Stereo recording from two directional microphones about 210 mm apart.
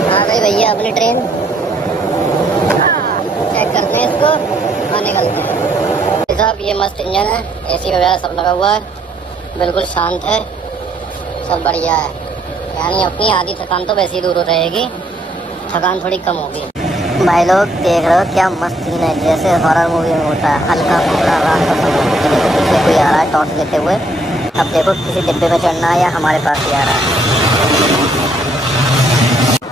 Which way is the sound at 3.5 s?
5° left (ahead or behind).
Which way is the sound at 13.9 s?
5° left (ahead or behind).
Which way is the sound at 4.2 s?
25° left (ahead or behind).